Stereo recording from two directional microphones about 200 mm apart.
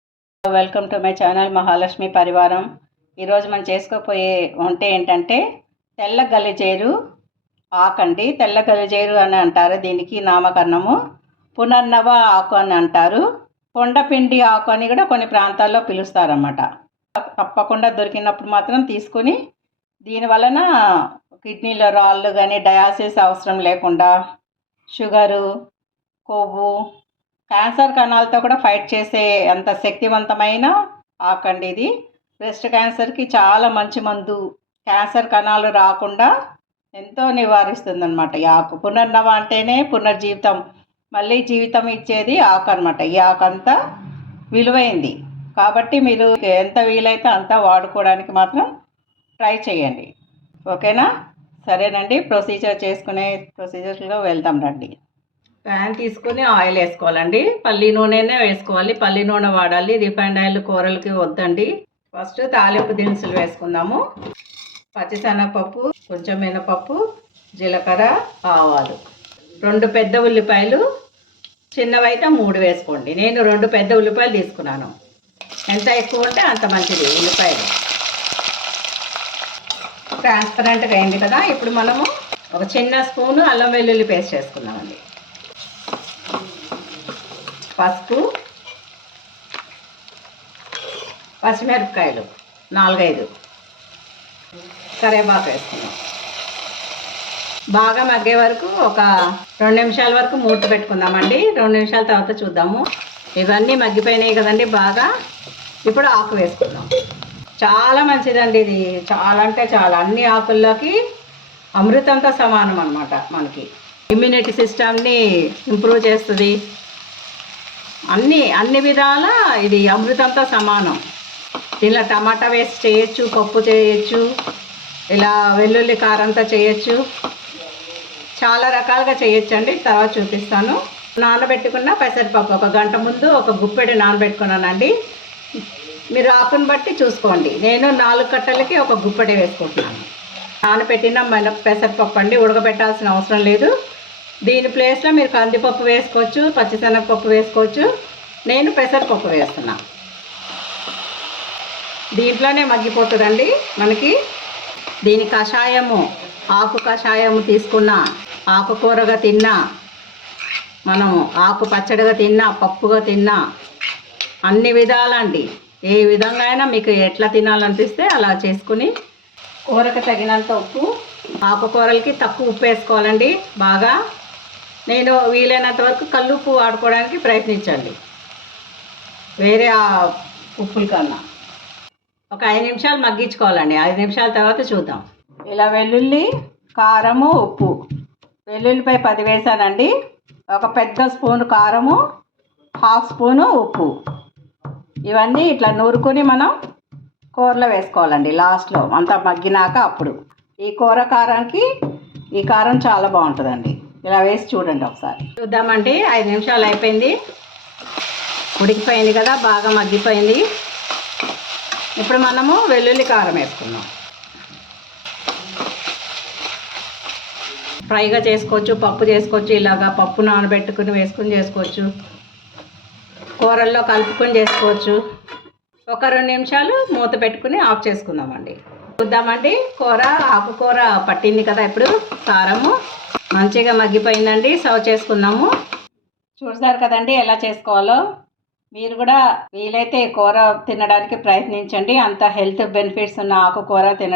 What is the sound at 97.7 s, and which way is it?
Speech, 60° left (ahead or behind).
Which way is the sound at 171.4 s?
60° left (ahead or behind).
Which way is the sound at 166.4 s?
55° left (ahead or behind).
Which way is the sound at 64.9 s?
60° left (ahead or behind).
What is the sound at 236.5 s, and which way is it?
Speech, 35° left (ahead or behind).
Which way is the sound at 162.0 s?
60° left (ahead or behind).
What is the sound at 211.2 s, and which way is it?
Stir, centre (ahead or behind).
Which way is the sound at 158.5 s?
60° left (ahead or behind).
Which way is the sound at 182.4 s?
55° left (ahead or behind).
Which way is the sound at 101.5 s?
55° left (ahead or behind).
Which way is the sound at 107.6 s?
55° left (ahead or behind).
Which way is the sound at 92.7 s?
55° left (ahead or behind).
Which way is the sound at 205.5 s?
55° left (ahead or behind).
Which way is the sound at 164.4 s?
60° left (ahead or behind).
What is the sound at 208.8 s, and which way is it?
A woman's voice, 60° left (ahead or behind).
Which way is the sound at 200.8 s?
25° left (ahead or behind).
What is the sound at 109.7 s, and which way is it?
Speech, 55° left (ahead or behind).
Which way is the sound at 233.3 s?
60° left (ahead or behind).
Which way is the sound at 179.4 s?
60° left (ahead or behind).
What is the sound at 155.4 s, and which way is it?
Speech, 60° left (ahead or behind).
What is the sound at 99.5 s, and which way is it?
Speech, 60° left (ahead or behind).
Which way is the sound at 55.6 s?
55° left (ahead or behind).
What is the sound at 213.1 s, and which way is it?
A woman's voice, 55° left (ahead or behind).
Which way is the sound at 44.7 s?
35° left (ahead or behind).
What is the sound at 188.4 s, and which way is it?
Speech, 30° left (ahead or behind).